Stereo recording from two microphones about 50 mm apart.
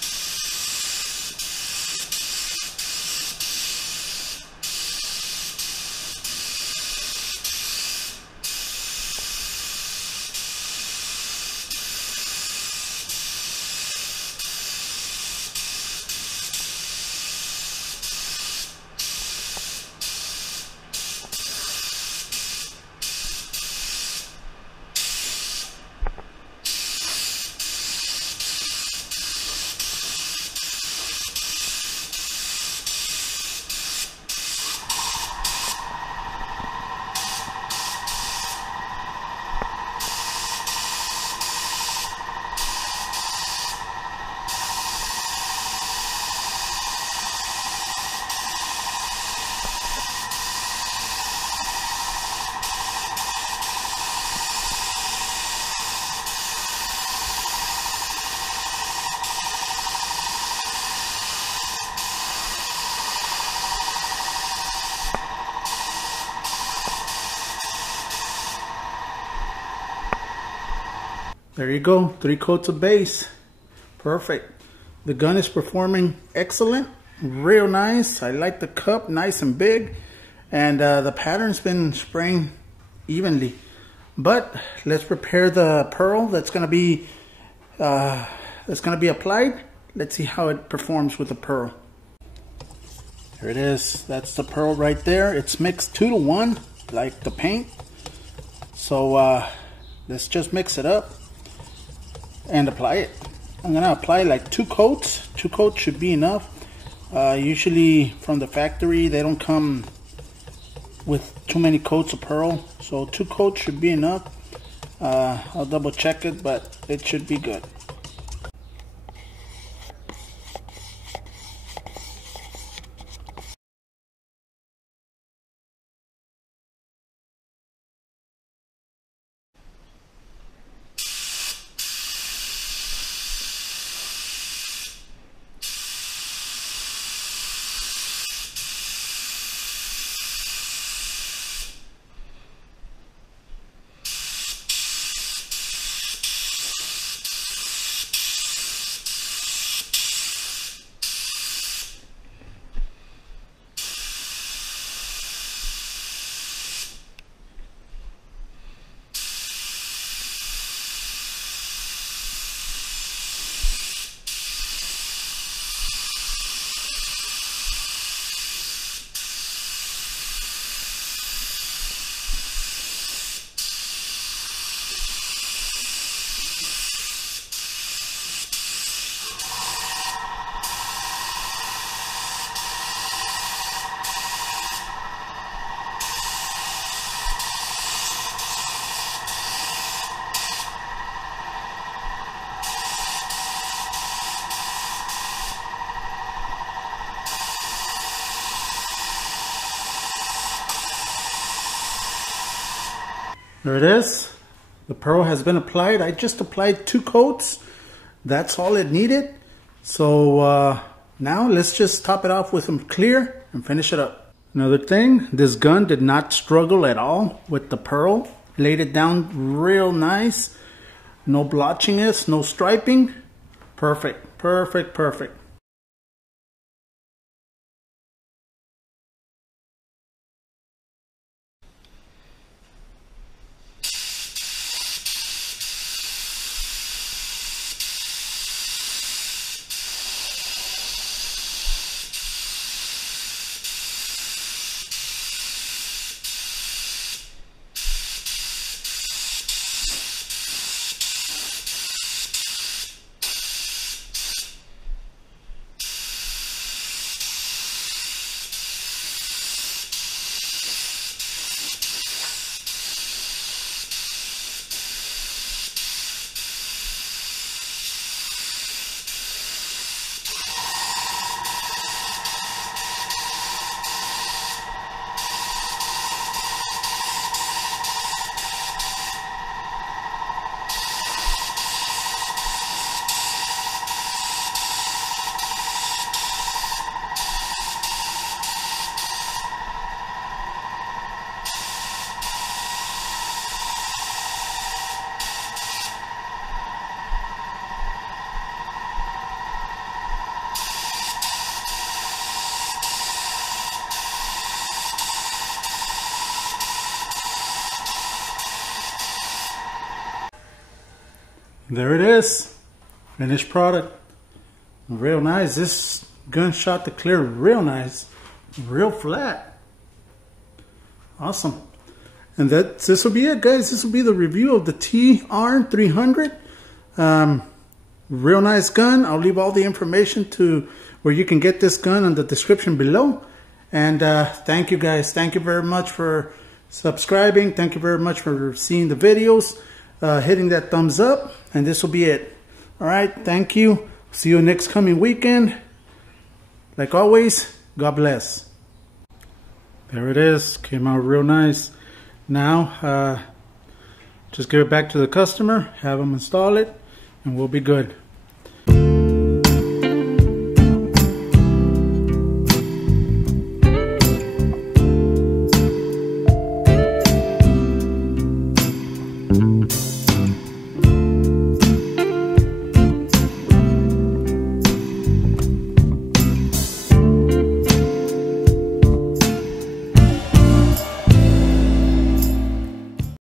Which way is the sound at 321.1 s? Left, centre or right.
Left.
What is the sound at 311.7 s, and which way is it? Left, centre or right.
Speech, left.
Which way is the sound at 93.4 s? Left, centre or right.
Left.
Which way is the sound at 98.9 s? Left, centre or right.
Left.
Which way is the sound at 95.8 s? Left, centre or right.
Left.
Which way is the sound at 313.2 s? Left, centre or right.
Left.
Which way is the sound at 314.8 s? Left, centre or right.
Left.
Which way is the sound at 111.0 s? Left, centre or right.
Left.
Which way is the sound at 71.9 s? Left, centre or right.
Left.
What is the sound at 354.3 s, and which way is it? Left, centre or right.
Speech, left.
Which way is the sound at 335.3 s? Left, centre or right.
Left.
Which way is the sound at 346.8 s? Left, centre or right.
Left.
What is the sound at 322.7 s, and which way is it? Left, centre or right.
Speech, left.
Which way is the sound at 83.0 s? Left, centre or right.
Left.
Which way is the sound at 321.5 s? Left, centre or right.
Left.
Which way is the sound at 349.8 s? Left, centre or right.
Left.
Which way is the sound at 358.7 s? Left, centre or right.
Centre.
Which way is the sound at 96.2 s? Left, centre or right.
Left.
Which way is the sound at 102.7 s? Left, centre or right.
Left.